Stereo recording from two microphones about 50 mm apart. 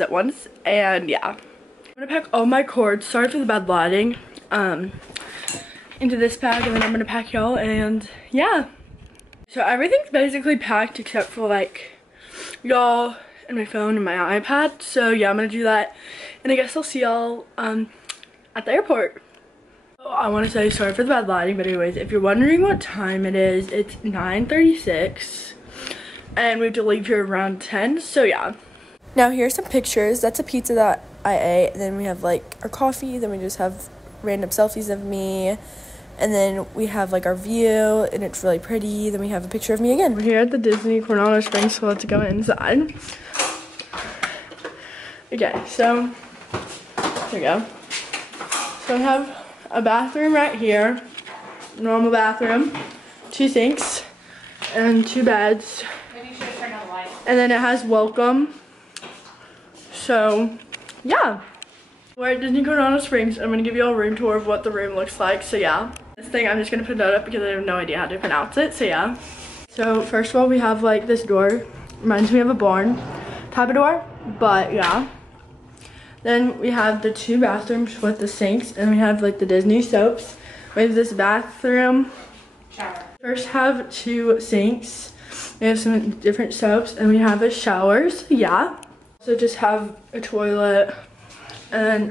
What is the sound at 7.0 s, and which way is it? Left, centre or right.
Speech, centre.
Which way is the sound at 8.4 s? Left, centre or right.
Centre.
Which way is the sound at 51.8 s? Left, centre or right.
Centre.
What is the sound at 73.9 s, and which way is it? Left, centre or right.
A woman's voice, centre.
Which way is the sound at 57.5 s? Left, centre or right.
Centre.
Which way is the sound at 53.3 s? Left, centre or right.
Centre.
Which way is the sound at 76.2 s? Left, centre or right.
Centre.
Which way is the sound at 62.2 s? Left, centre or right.
Centre.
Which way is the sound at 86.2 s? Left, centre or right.
Left.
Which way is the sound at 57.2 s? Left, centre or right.
Centre.